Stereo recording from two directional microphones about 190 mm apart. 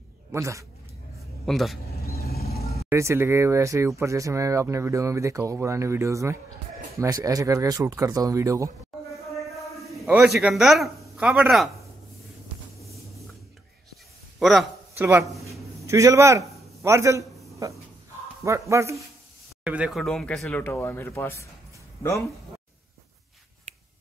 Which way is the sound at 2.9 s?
15° right (ahead or behind).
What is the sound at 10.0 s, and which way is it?
Speech, 5° right (ahead or behind).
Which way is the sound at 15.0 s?
15° right (ahead or behind).